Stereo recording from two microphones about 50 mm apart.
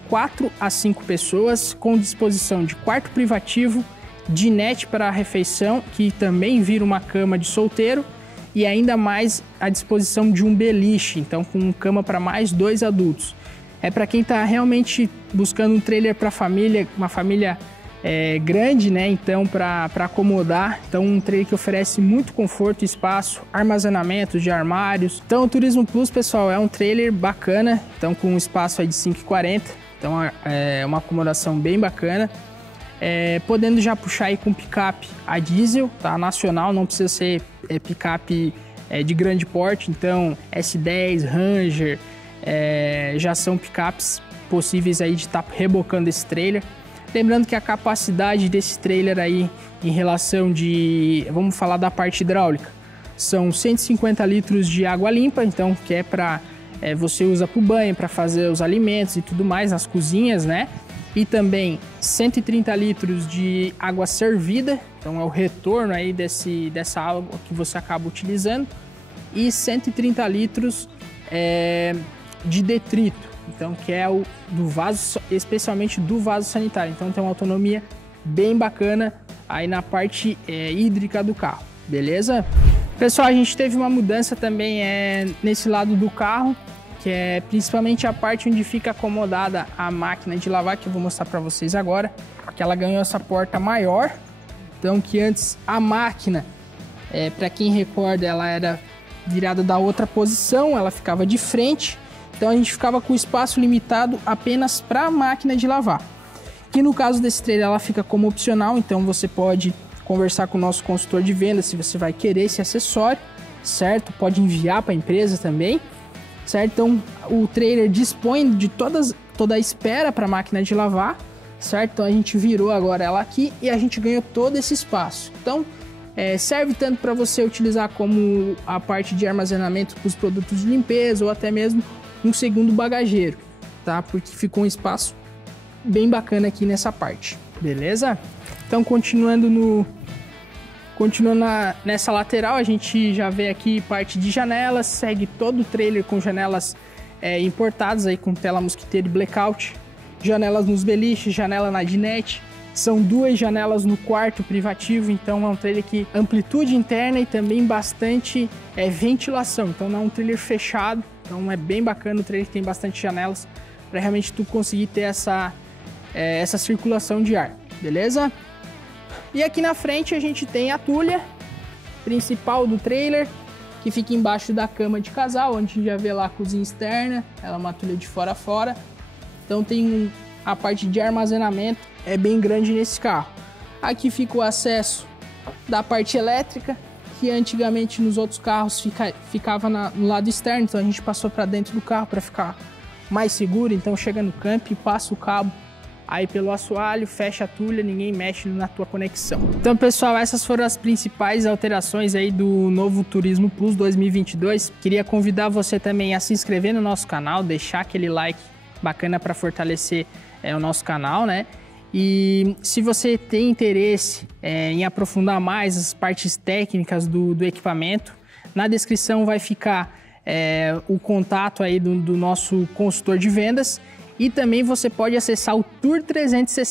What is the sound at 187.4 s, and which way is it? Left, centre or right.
Speech, centre.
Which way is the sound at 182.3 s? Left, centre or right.
Centre.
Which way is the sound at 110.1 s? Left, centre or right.
Centre.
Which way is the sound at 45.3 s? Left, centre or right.
Centre.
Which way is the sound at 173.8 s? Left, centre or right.
Centre.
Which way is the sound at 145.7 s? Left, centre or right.
Centre.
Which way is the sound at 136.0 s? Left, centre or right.
Centre.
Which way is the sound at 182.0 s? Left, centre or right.
Centre.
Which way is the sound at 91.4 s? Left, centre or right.
Right.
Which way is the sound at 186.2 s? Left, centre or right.
Centre.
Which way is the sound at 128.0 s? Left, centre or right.
Centre.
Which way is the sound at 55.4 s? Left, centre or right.
Centre.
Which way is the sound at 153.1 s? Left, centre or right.
Right.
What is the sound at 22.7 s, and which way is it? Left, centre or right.
Speech, centre.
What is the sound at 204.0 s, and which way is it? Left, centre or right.
Music, centre.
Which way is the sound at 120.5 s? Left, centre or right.
Right.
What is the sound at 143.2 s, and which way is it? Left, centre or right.
Speech, centre.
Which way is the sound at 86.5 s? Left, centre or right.
Centre.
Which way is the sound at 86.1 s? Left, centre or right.
Centre.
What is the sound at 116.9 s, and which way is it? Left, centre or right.
Speech, centre.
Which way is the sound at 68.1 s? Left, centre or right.
Centre.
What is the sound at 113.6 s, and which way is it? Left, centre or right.
Speech, centre.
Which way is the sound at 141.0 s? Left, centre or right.
Right.